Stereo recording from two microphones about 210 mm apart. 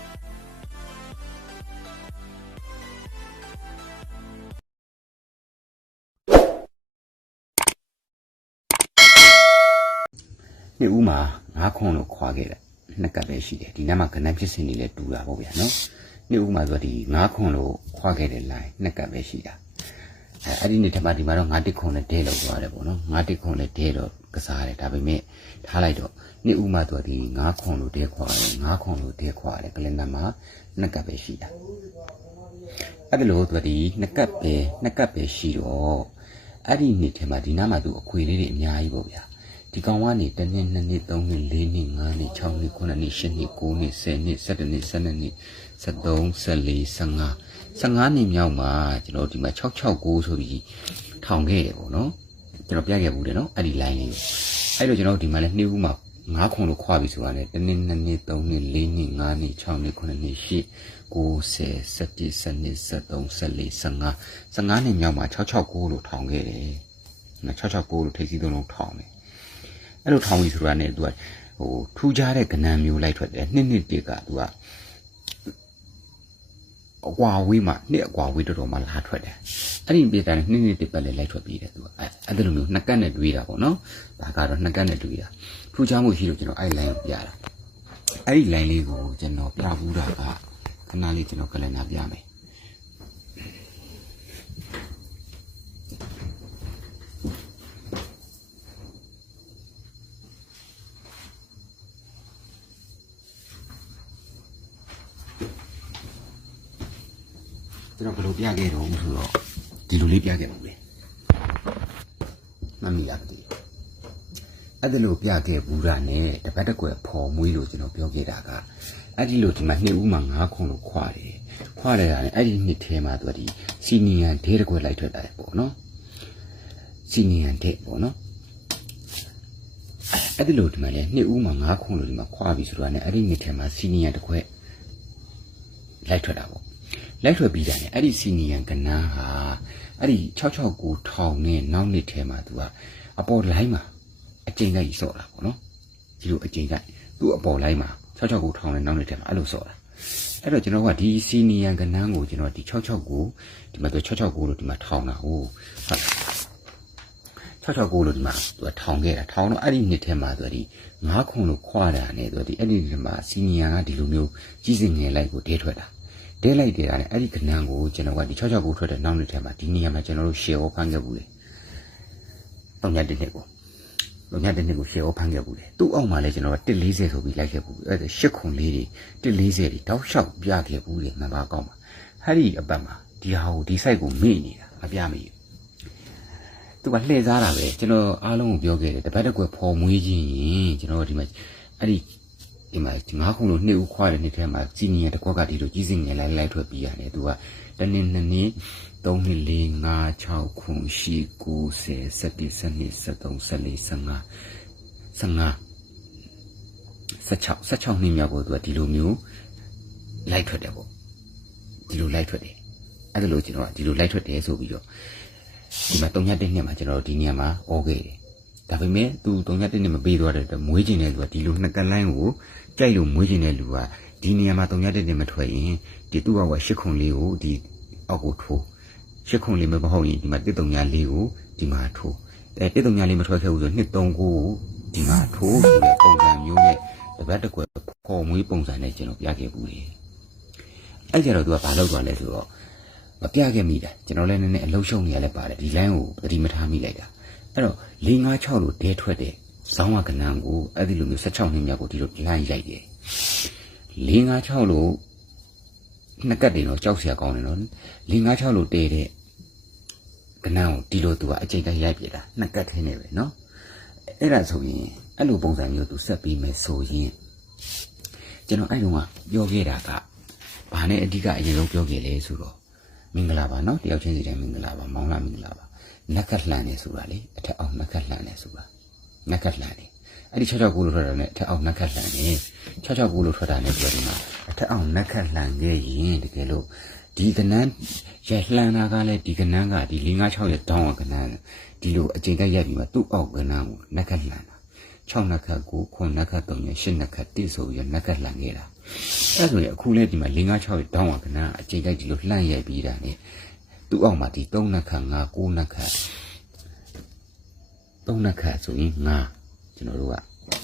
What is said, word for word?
你乌嘛，哪空了跨给了，那个别是的，你那么跟那些生意来读啊，不别喏。你乌嘛说的，哪空了跨给了来，那个别是的。哎，阿弟你他妈的嘛，那哪地空了跌了过来不喏？哪地空了跌了，个啥嘞？他被咩？他来着。你乌嘛说的，哪空了跌跨嘞？哪空了跌跨嘞？个人那么那个别是的。阿弟罗说的，那个别那个别是咯。阿弟你他妈的那么多亏的人家一不别。ဒီကောင်ကနေတနည်းနှစ်နှစ်သုံးနှစ်လေးနှစ်ငါးနှစ်ခြောက်နှစ်ခုနှစ်နှစ်ရှစ်နှစ်ကိုးနှစ်ဆယ်နှစ်ဆယ့်တစ်နှစ်ဆယ့်နှစ်နှစ်ဆယ့်သုံးဆယ့်လေးဆယ့်ငါးဆယ့်ငါးနှစ်မြောက်မှာကျွန်တော်ဒီမှာ၆၆၉ဆိုပြီးထောင်ခဲ့တယ်ပေါ့နော်ကျွန်တော်ပြခဲ့ဘူးတယ်နော်အဲ့ဒီ line လေးကိုအဲ့တော့ကျွန်တော်ဒီမှာလည်းနှိမ့်ဦးမှာငါးခုလို့ခွာပြီးဆိုတာနဲ့တနည်းနှစ်နှစ်သုံးနှစ်လေးနှစ်ငါးနှစ်ခြောက်နှစ်ခုနှစ်နှစ်ရှစ်ကိုးဆယ်ဆယ့်တစ်ဆယ့်နှစ်ဆယ့်သုံးဆယ့်လေးဆယ့်ငါးဆယ့်ငါးနှစ်မြောက်မှာ၆၆၉လို့ထောင်ခဲ့တယ်နော်၆၆၉လို့ထိပ်စီးသုံးလုံးထောင်တယ်အဲ့လိုထောင်ပြီးဆိုတာနဲ့သူကဟိုထူးခြားတဲ့ကဏ္ဍမျိုးလိုက်ထွက်တယ်နှစ်နှစ်တည်းကသူကအကွာဝေးမှာနှစ်အကွာဝေးတော်တော်မှလာထွက်တယ်အဲ့ဒီပြည်တိုင်းနှစ်နှစ်တည်းပဲလိုက်ထွက်ပြီးတယ်သူကအဲ့အဲ့လိုမျိုးနှစ်ကတ်နဲ့တွေးတာပေါ့နော်ဒါကတော့နှစ်ကတ်နဲ့တွေးတာထူးခြားမှုရှိလို့ကျွန်တော်အဲ့ line ကိုပြတာအဲ့ဒီ line လေးကိုကျွန်တော်ပြဘူးတာကခဏလေးကျွန်တော်ကလန်နာပြမယ်ကျွန်တော်ဘယ်လိုပြခဲ့တော့ဆိုတော့ဒီလိုလေးပြခဲ့ဘူးလေမမီရပါသေးအဲ့ဒါလိုပြခဲ့ဘူးတာနဲ့တပတ်တကွယ်ဖော်မွေးလို့ကျွန်တော်ပြောခဲ့တာကအဲ့ဒီလိုဒီမှာနှစ်ဦးမှာငါးခုလို့ခွာတယ်ခွာတယ်ကလည်းအဲ့ဒီနှစ်ထဲမှာသူကဒီစီနီယန်ဒဲတကွယ်လိုက်ထွက်တာပေါ့နော်စီနီယန်ဒဲပေါ့နော်အဲ့ဒီလိုဒီမှာလည်းနှစ်ဦးမှာငါးခုလို့ဒီမှာခွာပြီးဆိုတော့ねအဲ့ဒီနှစ်ထဲမှာစီနီယန်တကွယ်လိုက်ထွက်တာပေါ့လိုက်ထွက်ပြီးတာねအဲ့ဒီစီနီယန်ကနားဟာအဲ့ဒီ၆၆၉ထောင်နဲ့နောက်နှစ်ထဲမှာသူကအပေါ်လိုင်းမှာအကျိန်လိုက်စော့တာပေါ့နော်ဒီလိုအကျိန်လိုက်သူ့အပေါ်လိုင်းမှာ၆၆၉ထောင်နဲ့နောက်နှစ်ထဲမှာအဲ့လိုစော့တာအဲ့တော့ကျွန်တော်ကဒီစီနီယန်ကနားကိုကျွန်တော်ဒီ၆၆၉ဒီမှာသူ၆၆၉လို့ဒီမှာထောင်တာဟုတ်ဟုတ် chao chao cô luôn mà tôi thòng cái là thòng nó ai đi nhặt thêm mà tôi đi ngã không được khoa ra này tôi đi ai đi mà xin nhà đi luôn nhiều chỉ riêng ngày lại của đế thôi đã đế lại để là ai đi cần năng của cho nó qua đi chao chao cô thôi để nong được thêm mà đi nhà mà cho nó xéo phăng cái bụi tao nhặt đến này cô tao nhặt đến này cô xéo phăng cái bụi tu ông mà lại cho nó tự lý giải thôi bị lại cái bụi ở sức không lý đi tự lý giải đi đau sầu bia cái bụi mà bà con mà hay đi ở bên mà đi học đi sai của mình đi à bia mình tụi bạn lấy ra là vậy cho nó alo một biểu cái để bắt được cái phô mũi gì cho nó thì mà anh đi thì mà ngã không được nêu khoai này thì mà xin nhà được qua cả thì được chỉ riêng ngày lại lại thôi bây giờ này tụi bạn cho nên là ní đông thì liền ngã chào khung sĩ cú sẽ sát đi sát đi sát đông sát đi sang ngã sang ngã sát chảo sát chảo này nhau của tụi đi luôn miếu lại thôi đấy bộ đi luôn lại thôi đấy anh luôn chỉ nói đi luôn lại thôi đấy rồi bây giờ thì mà tôi nhắc đến nhà mà cho nó đi nhà mà ok tại vì mấy tôi tôi nhắc đến nhà mà bây giờ là muối gì này rồi đi luôn nó cái lai ngủ chạy luôn muối gì này rồi đi nhà mà tôi nhắc đến nhà mà thôi thì tôi vào sức không liều thì ở cổ thô sức không liều mà bao nhiêu thì mà tiếp tục nhà liều thì mà thô để tiếp tục nhà liều mà thôi theo rồi cái tông cũ thì mà thô rồi bông dài nhiều này để bắt được cái kho muối bông dài này cho nó giá cái bụi anh giờ rồi tôi bảo lâu rồi này rồi và cái cái mì đó cho nó lên này lâu sâu này lại bảo là đi lại ngủ đi mà tham mì lại đó,အဲ့တော့လေးငါးချောက်လို့တဲထွက်တဲ့စောင်းဝကနန်းကိုအဲ့ဒီလိုမျိုးဆက်ချောက်နှစ်မြောက်ကိုဒီလိုလှမ်းရိုက်တယ်လေးငါးချောက်လို့နှစ်ကတ်တွေတော့ကြောက်เสียကောင်းတယ်နော်လေးငါးချောက်လို့တဲတဲ့ကနန်းကိုဒီလိုသူကအကျိတ်တိုင်းရိုက်ပြတာနှစ်ကတ်ထင်းနေပဲနော်အဲ့ဒါဆိုရင်အဲ့လိုပုံစံမျိုးသူဆက်ပြီးမယ်ဆိုရင်ကျွန်တော်အဲ့တုန်းကပြောခဲ့တာကဘာနဲ့အဓိကအရင်ဆုံးပြောခဲ့လဲဆိုတော့မင်္ဂလာပါနော်တယောက်ချင်းစီတိုင်းမင်္ဂလာပါမောင်လာမင်္ဂလာပါနက်ကလှန်နေဆိုတာလေအထက်အောင်နက်ကလှန်နေဆိုတာနက်ကလှန်နေအဲ့ဒီ၆၆၉လို့ထွက်တာနဲ့အထက်အောင်နက်ကလှန်နေ၆၆၉လို့ထွက်တာနဲ့ပြောဒီမှာအထက်အောင်နက်ကလှန်ခဲ့ရင်တကယ်လို့ဒီကနန်းရဲ့လှန်တာကလည်းဒီကနန်းကဒီ၄၅၆ရဲ့တောင်းကနန်းဒီလိုအကျိန်တက်ရိုက်ပြီးမှသူ့အောက်ကနန်းကိုနက်ကလှန်တာ၆နက်က၉ခုနက်က၃နဲ့၈နက်က၁ဆိုပြီးနက်ကလှန်ခဲ့တာအဲ့ဆိုရင်အခုလေဒီမှာ၄၅၆ရဲ့တောင်းကနန်းအကျိန်တက်ဒီလိုလှန်ရိုက်ပြီးတာနဲ့သူ့အောက်မှာဒီ၃နက်ခါ၅၉နက်ခါ၃နက်ခါဆိုရင်၅ကျွန်တော်တို့က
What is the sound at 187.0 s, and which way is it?
Speech, 5° right (ahead or behind).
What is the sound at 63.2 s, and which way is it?
Speech, 5° right (ahead or behind).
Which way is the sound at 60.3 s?
5° right (ahead or behind).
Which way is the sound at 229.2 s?
10° right (ahead or behind).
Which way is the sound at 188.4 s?
40° right (ahead or behind).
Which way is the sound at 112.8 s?
15° right (ahead or behind).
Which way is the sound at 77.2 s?
5° right (ahead or behind).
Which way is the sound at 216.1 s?
10° right (ahead or behind).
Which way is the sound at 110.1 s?
45° right (ahead or behind).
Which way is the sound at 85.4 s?
Centre (ahead or behind).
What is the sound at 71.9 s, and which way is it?
Speech, centre (ahead or behind).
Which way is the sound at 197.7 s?
10° right (ahead or behind).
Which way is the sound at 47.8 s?
Centre (ahead or behind).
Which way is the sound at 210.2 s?
10° right (ahead or behind).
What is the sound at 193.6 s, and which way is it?
Speech, 15° right (ahead or behind).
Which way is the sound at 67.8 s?
10° right (ahead or behind).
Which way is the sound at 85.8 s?
10° right (ahead or behind).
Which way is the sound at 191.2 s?
10° right (ahead or behind).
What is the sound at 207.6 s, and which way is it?
Speech, 10° right (ahead or behind).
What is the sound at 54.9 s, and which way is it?
Speech, centre (ahead or behind).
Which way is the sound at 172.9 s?
10° right (ahead or behind).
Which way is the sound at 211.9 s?
10° right (ahead or behind).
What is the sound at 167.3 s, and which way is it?
Speech, 10° right (ahead or behind).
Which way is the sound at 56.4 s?
40° right (ahead or behind).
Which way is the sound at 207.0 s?
10° right (ahead or behind).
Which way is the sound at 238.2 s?
5° right (ahead or behind).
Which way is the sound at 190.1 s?
5° right (ahead or behind).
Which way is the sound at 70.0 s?
Centre (ahead or behind).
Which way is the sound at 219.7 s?
10° right (ahead or behind).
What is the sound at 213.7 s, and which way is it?
Speech, 10° right (ahead or behind).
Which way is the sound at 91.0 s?
30° right (ahead or behind).